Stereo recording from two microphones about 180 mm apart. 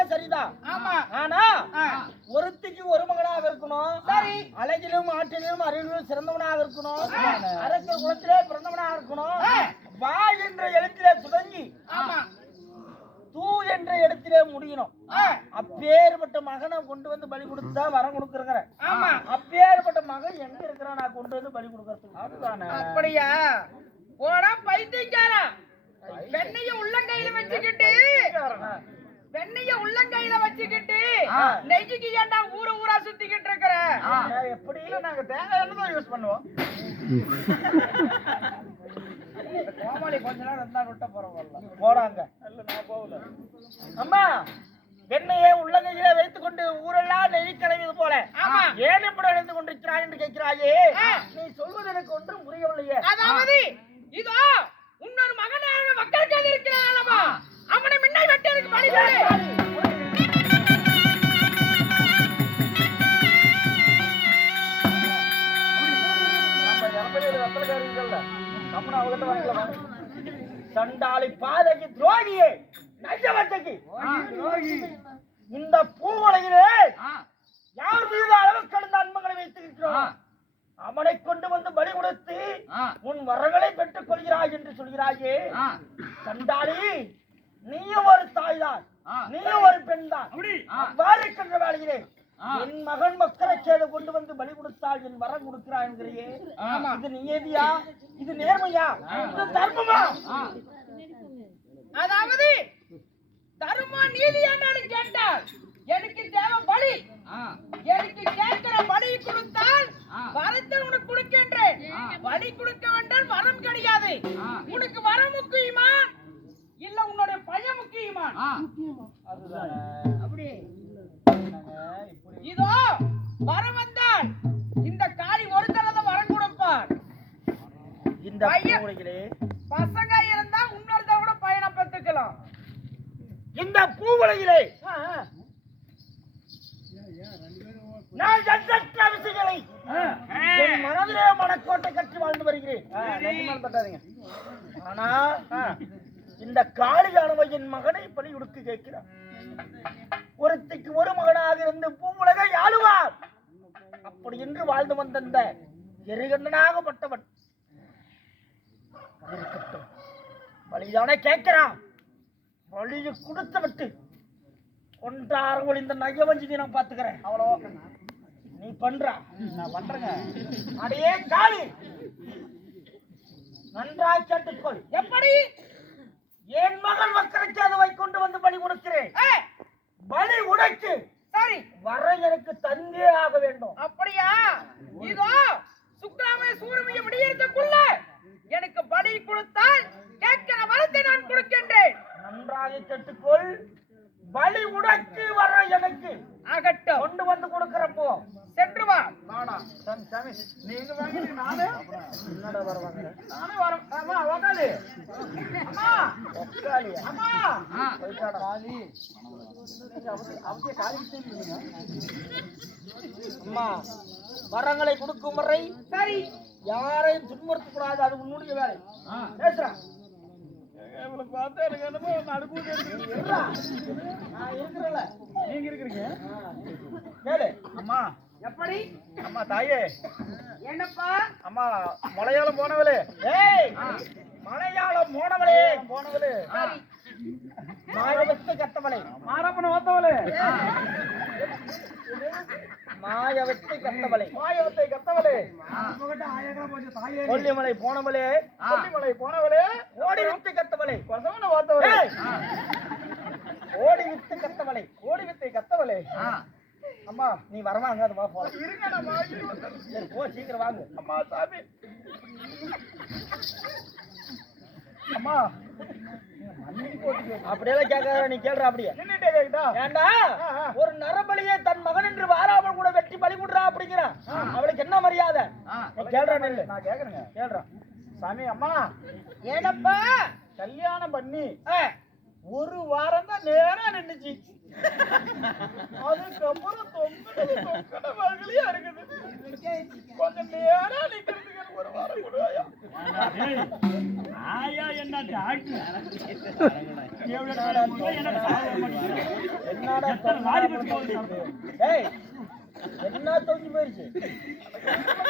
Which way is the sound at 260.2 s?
10° left (ahead or behind).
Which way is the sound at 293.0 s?
45° left (ahead or behind).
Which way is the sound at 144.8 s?
15° right (ahead or behind).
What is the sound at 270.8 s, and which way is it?
A man's voice, centre (ahead or behind).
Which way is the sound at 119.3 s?
5° right (ahead or behind).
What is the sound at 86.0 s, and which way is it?
A man's voice, 10° left (ahead or behind).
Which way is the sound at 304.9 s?
45° left (ahead or behind).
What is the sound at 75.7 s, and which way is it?
Speech, centre (ahead or behind).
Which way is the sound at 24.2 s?
5° left (ahead or behind).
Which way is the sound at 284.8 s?
50° left (ahead or behind).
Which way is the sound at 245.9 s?
15° right (ahead or behind).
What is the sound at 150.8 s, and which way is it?
A man's voice, 10° right (ahead or behind).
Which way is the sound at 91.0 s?
Centre (ahead or behind).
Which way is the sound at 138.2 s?
15° right (ahead or behind).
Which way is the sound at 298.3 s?
45° left (ahead or behind).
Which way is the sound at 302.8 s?
45° left (ahead or behind).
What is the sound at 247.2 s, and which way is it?
Speech, centre (ahead or behind).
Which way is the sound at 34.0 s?
10° right (ahead or behind).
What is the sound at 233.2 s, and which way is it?
A woman's voice, 15° left (ahead or behind).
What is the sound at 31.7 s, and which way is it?
A woman's voice, 5° left (ahead or behind).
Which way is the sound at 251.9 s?
5° left (ahead or behind).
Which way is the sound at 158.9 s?
20° left (ahead or behind).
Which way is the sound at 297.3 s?
Centre (ahead or behind).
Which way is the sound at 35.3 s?
15° right (ahead or behind).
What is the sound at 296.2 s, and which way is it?
Speech, 50° left (ahead or behind).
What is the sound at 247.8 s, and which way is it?
A woman's voice, 15° left (ahead or behind).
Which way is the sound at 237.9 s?
20° left (ahead or behind).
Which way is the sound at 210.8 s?
10° right (ahead or behind).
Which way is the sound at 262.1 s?
55° left (ahead or behind).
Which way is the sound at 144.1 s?
25° right (ahead or behind).